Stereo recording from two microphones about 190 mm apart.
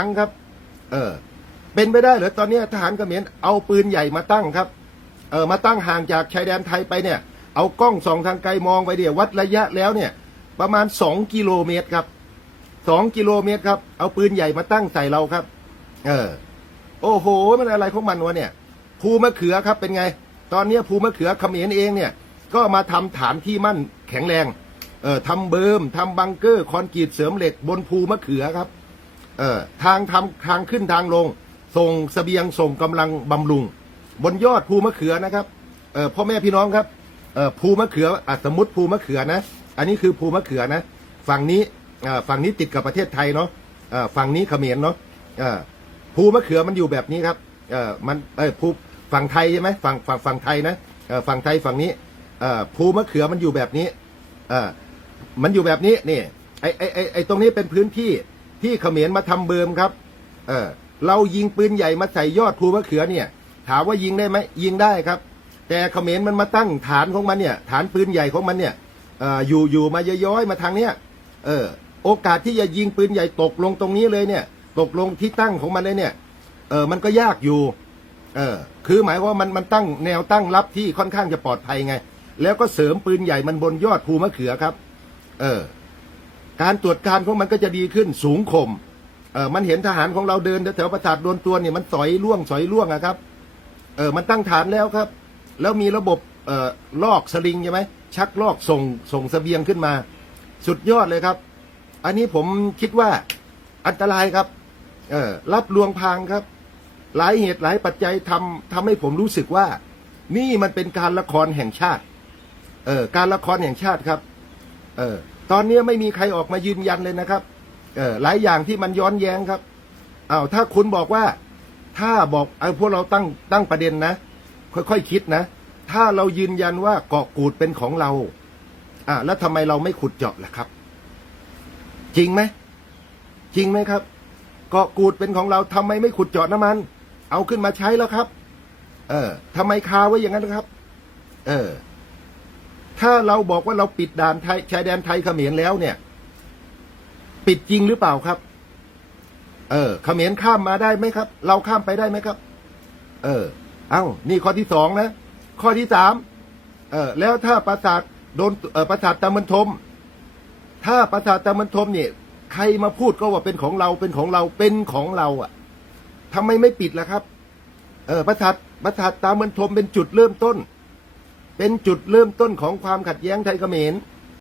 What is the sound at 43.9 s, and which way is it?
Speech, centre (ahead or behind).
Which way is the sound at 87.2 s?
5° right (ahead or behind).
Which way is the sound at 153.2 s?
Centre (ahead or behind).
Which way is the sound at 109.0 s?
5° right (ahead or behind).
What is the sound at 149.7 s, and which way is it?
Speech, centre (ahead or behind).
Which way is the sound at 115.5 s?
5° right (ahead or behind).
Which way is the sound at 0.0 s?
Centre (ahead or behind).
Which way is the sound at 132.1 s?
5° right (ahead or behind).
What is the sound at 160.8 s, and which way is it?
Speech, 5° right (ahead or behind).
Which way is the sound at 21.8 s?
5° right (ahead or behind).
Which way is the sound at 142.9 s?
Centre (ahead or behind).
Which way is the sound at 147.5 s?
10° right (ahead or behind).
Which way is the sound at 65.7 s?
5° right (ahead or behind).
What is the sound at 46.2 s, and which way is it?
Speech, centre (ahead or behind).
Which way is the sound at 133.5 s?
5° right (ahead or behind).